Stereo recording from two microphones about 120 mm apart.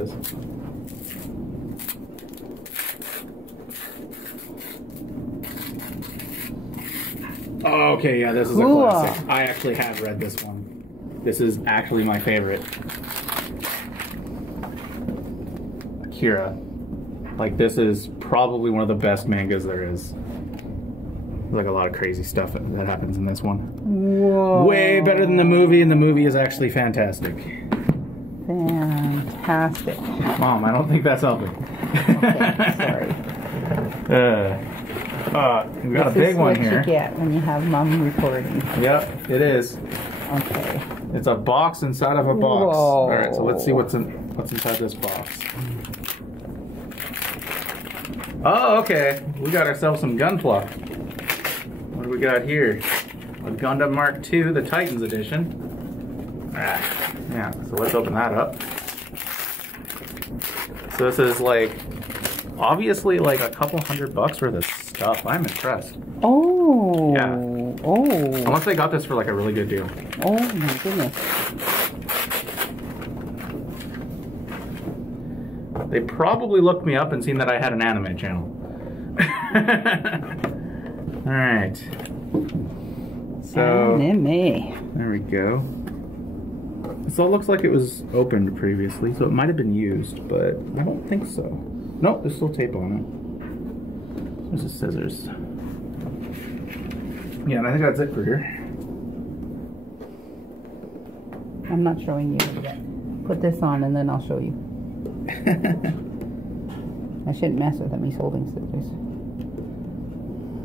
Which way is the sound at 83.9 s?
Centre (ahead or behind).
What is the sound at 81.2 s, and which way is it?
Speech, centre (ahead or behind).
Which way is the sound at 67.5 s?
15° right (ahead or behind).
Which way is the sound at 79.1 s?
Centre (ahead or behind).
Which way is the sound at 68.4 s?
10° left (ahead or behind).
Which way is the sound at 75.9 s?
Centre (ahead or behind).